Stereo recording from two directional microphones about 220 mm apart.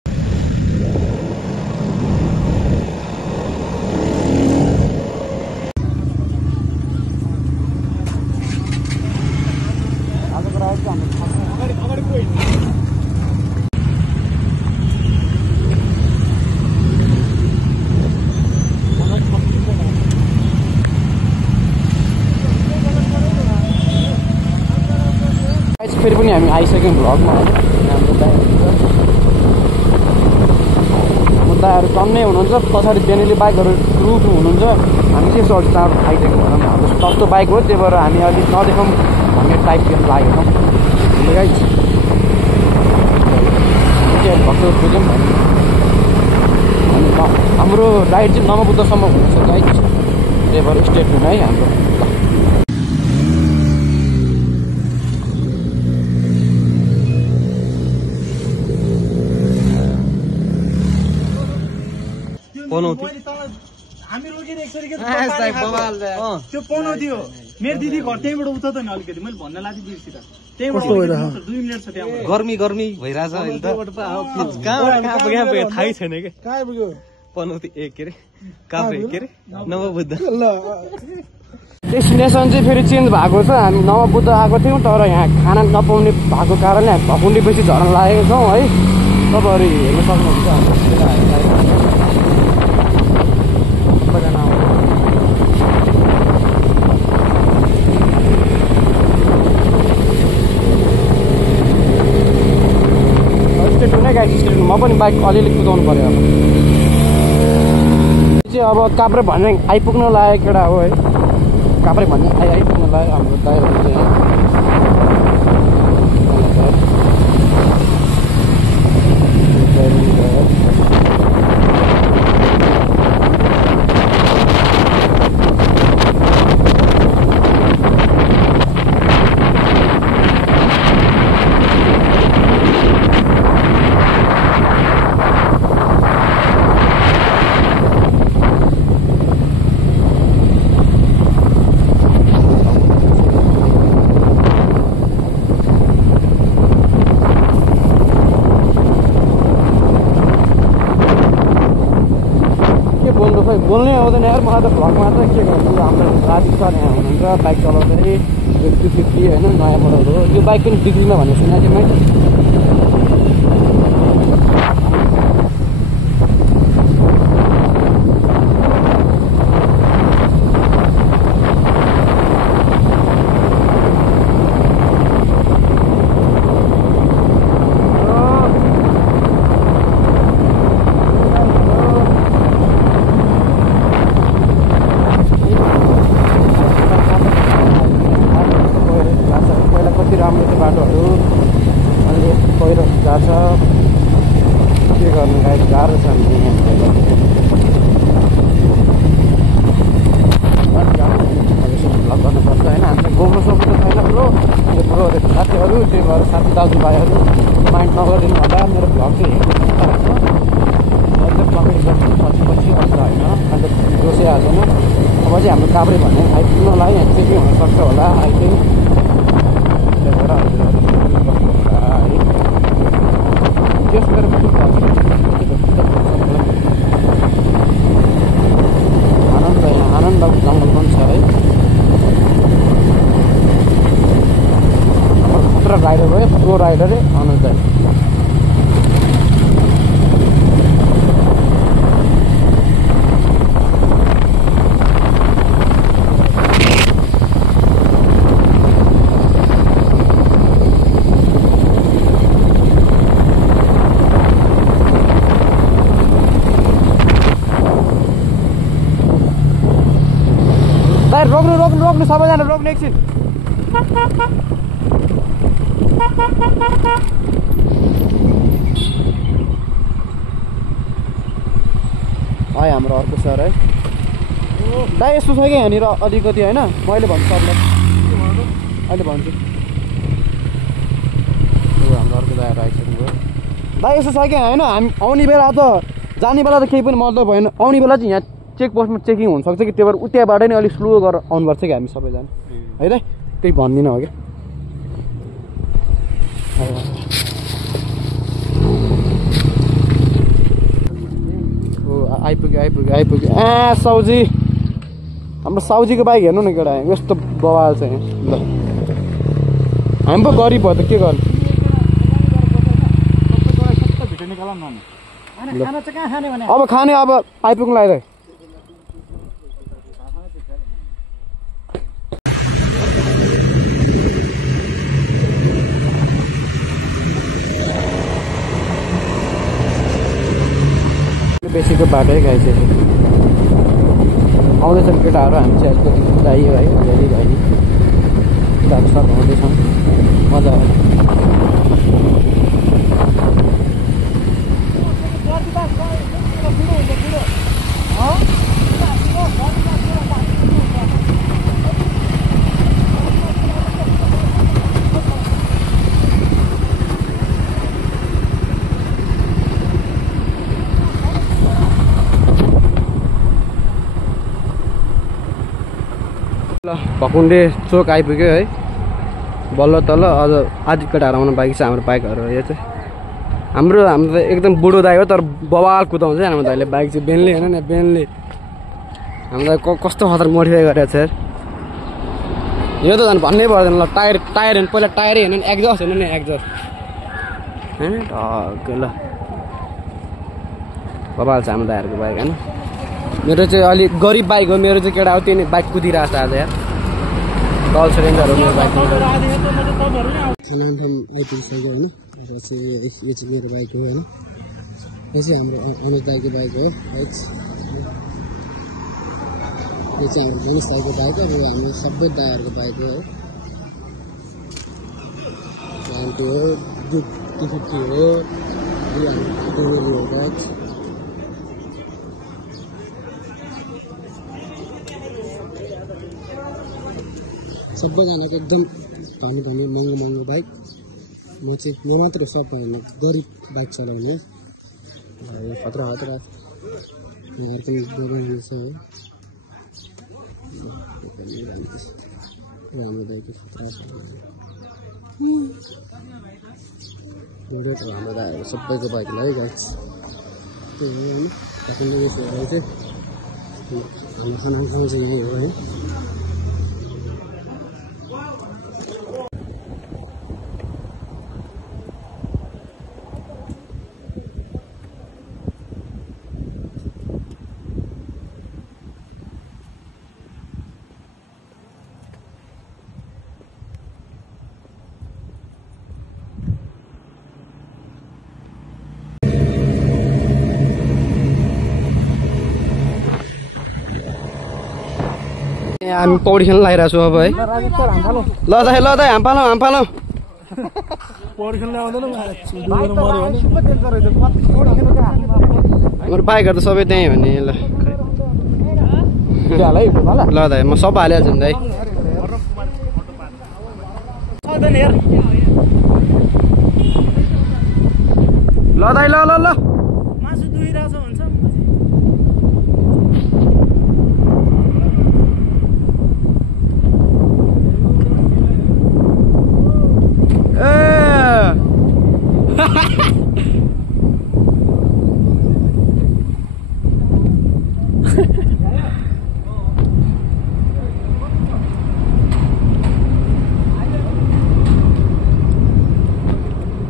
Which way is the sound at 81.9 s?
Centre (ahead or behind).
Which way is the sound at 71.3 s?
Centre (ahead or behind).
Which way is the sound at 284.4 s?
30° right (ahead or behind).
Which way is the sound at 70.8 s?
15° left (ahead or behind).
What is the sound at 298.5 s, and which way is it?
Vehicle, 15° left (ahead or behind).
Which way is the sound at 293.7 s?
20° right (ahead or behind).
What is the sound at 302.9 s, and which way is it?
Speech, centre (ahead or behind).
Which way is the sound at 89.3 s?
Centre (ahead or behind).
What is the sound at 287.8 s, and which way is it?
Speech, centre (ahead or behind).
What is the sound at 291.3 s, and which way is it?
A man's voice, 30° right (ahead or behind).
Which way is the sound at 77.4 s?
Centre (ahead or behind).